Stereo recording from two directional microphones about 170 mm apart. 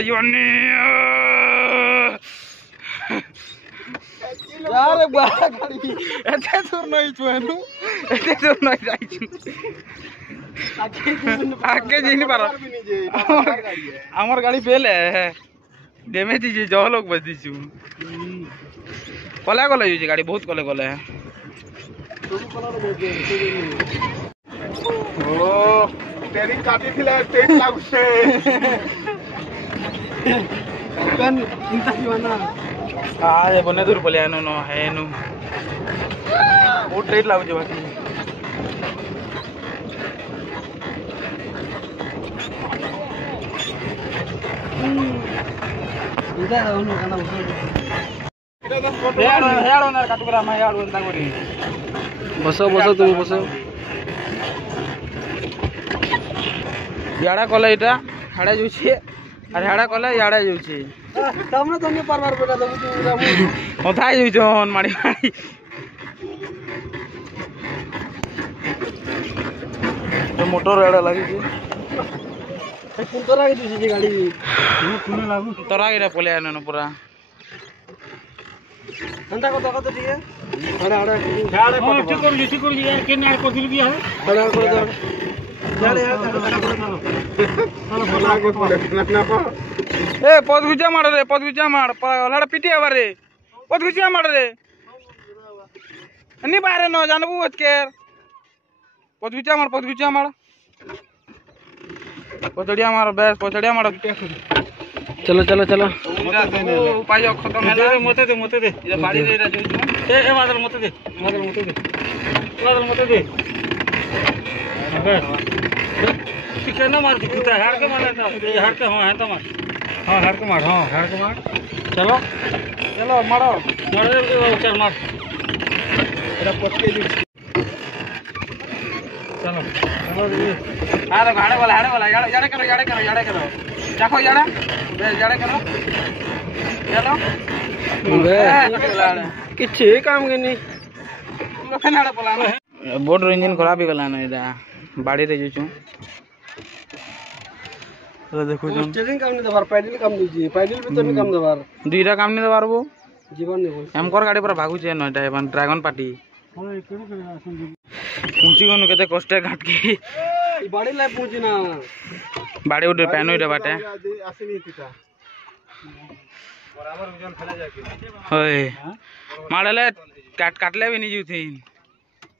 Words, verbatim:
यार बड़ा गाड़ी एते दूर नहीं छुएनु एते दूर नहीं जाई आगे जेनी पार हमर गाड़ी फेल है डैमेज जे जो लोग बदी छु कले गले जे गाड़ी बहुत कले गले ओ स्टीयरिंग काटी थिले तेज लागुसे kan entah gimana ah ya bener tuh peliano no henu oh trade lah coba sini tidak ada uno karena usul ya ya uno katu kerama ya uno tanggung ini boso boso tuh boso याड़ा कले इटा हाड़ा जोछे अरे हाड़ा कले याड़ा जोछे तमने तने परमार बेटा दबु तू ओथाय जोछन माडी माडी तो मोटर याड़ा लागी छी ए कुन तोरा के जोछे गाड़ी कुन लागु तोरा के पले आनो पूरा अंता को तो ठीक है हाड़ा हाड़ा हाड़ा को ठीक कर ली ठीक कर ली के ने को दिल भी है हाड़ा को ए पद गुजा मार रे पद गुजा मार लड़ा पिटी आवर रे पद गुजा मार रे नि बारे न जानबू ओतकेर पद गुजा मार पद गुजा मार पतड़िया मार बस पतड़िया मार चलो चलो चलो उपाय खत्म है मते दे मते दे ये बाड़ी दे रा जो ए ए मादल मते दे मादल मते दे मादल मते दे कितना मार दिखता है हार के मार था ये हार के हां है तो मार हां हार के मार हां हार के मार चलो चलो मारो मारो चल मार तेरा पटके दी चलो चलो अरे गाड़े वाला हाड़े वाला याड़े याड़े करो याड़े करो याड़े करो देखो याड़ा बे याड़े करो चलो बे किछ काम के नहीं लोखनाड़ा पला बोर्ड इंजन खराब ही गला ना इदा बाड़ी रे जोचू तो देखो जो स्टीयरिंग काम नहीं दबार पैडल काम दीजिए पैडल भी तो नहीं काम दबार दुईटा काम नहीं दबार वो जीवन नहीं बोल हमकर गाड़ी पर भागु जे नटा एवन ड्रैगन पार्टी हां केनो करे आसन पहुंची गनु केते कष्ट घाट की बाड़ी लाई पहुंची ना बाड़ी उडे पैनो इडे बाटे आसीनी पिता बराबर वजन फैला जाके होय माडले काट काटले भी नहीं जुथीन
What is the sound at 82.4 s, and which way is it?
A man's voice, 60° left (ahead or behind).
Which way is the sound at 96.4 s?
15° left (ahead or behind).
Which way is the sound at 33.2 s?
30° left (ahead or behind).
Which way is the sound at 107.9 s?
60° left (ahead or behind).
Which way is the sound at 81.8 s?
50° left (ahead or behind).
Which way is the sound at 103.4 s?
Centre (ahead or behind).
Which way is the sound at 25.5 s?
60° left (ahead or behind).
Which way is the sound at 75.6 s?
30° right (ahead or behind).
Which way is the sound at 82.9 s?
45° left (ahead or behind).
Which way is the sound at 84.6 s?
35° left (ahead or behind).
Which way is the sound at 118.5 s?
70° left (ahead or behind).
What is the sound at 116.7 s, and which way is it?
Speech, 65° left (ahead or behind).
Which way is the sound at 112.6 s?
90° left.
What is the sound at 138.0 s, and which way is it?
Speech, 25° left (ahead or behind).